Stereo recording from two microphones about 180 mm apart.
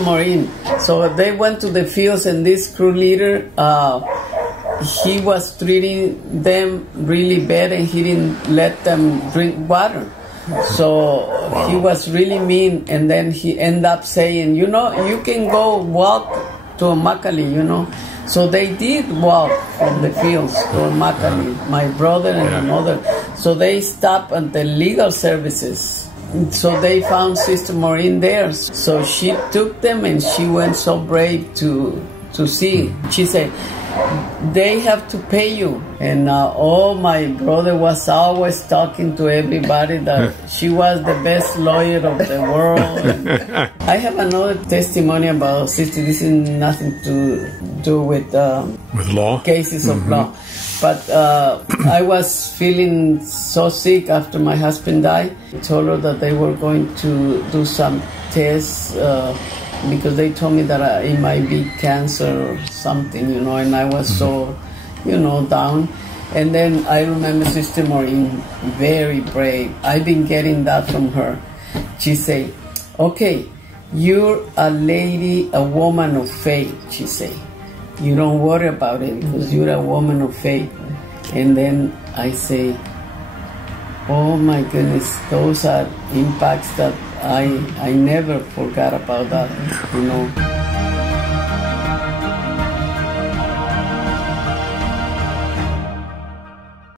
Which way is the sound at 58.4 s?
15° right (ahead or behind).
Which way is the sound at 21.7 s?
15° right (ahead or behind).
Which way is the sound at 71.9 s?
15° right (ahead or behind).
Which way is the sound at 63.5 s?
10° right (ahead or behind).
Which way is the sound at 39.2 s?
10° right (ahead or behind).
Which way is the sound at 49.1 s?
5° right (ahead or behind).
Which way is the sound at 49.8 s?
15° right (ahead or behind).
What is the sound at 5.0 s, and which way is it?
Speech, 15° right (ahead or behind).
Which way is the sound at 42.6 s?
5° right (ahead or behind).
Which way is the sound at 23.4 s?
10° right (ahead or behind).